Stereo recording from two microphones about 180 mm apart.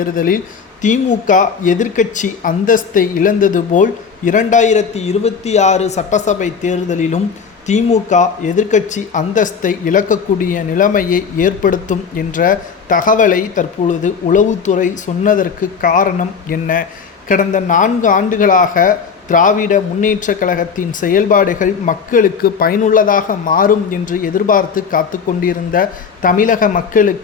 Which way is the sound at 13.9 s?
45° left (ahead or behind).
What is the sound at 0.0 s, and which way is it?
A man's voice, 50° left (ahead or behind).